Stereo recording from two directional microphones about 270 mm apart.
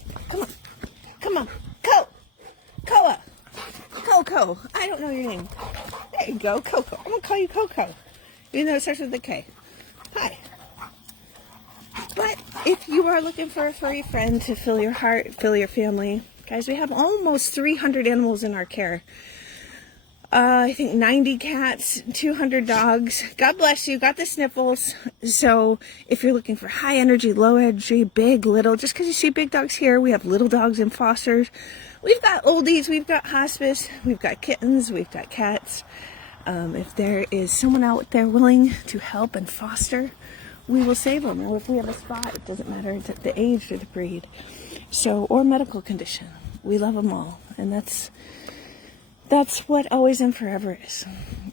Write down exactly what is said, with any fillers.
Come on. Come on. Co. Koa. Coco. I don't know your name. There you go. Coco. I'm going to call you Coco. Even though it starts with a K. Hi. But if you are looking for a furry friend to fill your heart, fill your family, guys, we have almost three hundred animals in our care. Uh, I think ninety cats, two hundred dogs. God bless you. Got the sniffles. So if you're looking for high energy, low energy, big, little, just because you see big dogs here, we have little dogs in fosters. We've got oldies. We've got hospice. We've got kittens. We've got cats. Um, if there is someone out there willing to help and foster, we will save them. Or if we have a spot, it doesn't matter the age or the breed. So, or medical condition. We love them all. And that's, that's what Always and Forever is.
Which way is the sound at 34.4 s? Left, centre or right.
Left.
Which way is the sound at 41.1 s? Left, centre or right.
Left.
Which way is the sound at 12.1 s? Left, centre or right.
Left.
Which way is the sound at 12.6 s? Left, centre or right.
Left.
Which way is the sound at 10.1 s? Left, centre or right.
Left.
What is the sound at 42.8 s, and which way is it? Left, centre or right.
Speech, left.